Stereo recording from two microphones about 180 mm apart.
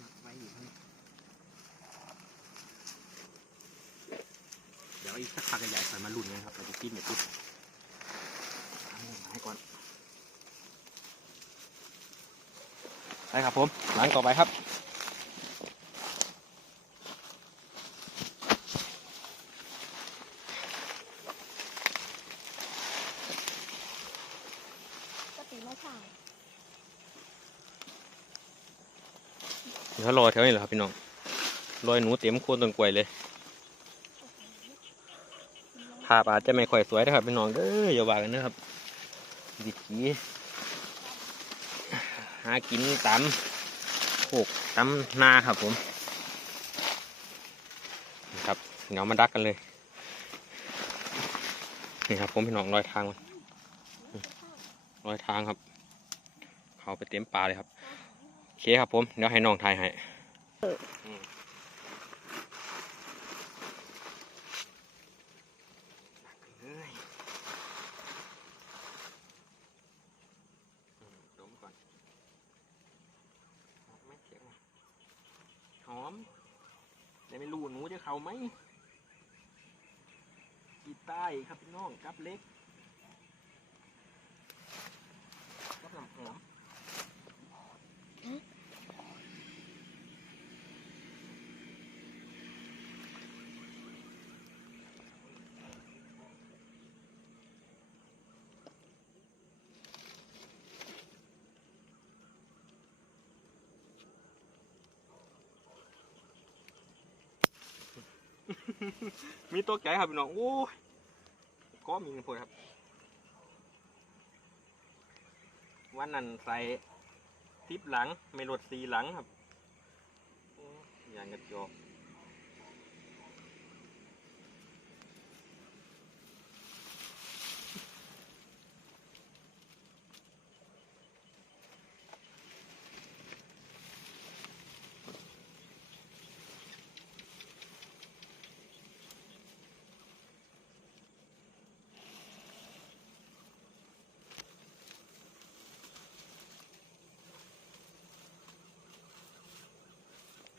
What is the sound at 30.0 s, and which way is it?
Speech, 10° right (ahead or behind).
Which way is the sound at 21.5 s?
10° right (ahead or behind).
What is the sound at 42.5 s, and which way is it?
Speech, 25° right (ahead or behind).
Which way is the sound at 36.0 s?
10° right (ahead or behind).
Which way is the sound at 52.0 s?
15° right (ahead or behind).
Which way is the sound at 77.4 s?
5° left (ahead or behind).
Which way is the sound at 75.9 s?
Centre (ahead or behind).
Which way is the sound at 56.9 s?
Centre (ahead or behind).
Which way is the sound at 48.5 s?
15° right (ahead or behind).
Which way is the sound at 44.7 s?
20° right (ahead or behind).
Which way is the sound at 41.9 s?
15° right (ahead or behind).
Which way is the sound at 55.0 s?
5° right (ahead or behind).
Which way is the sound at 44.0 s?
30° right (ahead or behind).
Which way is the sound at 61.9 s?
Centre (ahead or behind).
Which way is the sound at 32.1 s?
5° right (ahead or behind).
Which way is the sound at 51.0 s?
5° left (ahead or behind).